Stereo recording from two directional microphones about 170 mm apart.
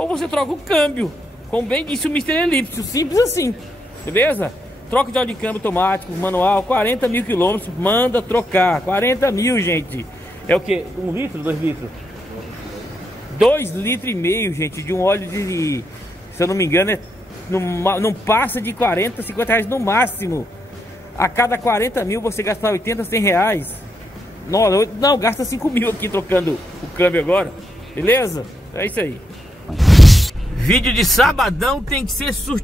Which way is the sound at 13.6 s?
15° left (ahead or behind).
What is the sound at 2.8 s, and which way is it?
A woman's voice, 20° left (ahead or behind).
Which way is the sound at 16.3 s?
15° left (ahead or behind).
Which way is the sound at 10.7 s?
10° right (ahead or behind).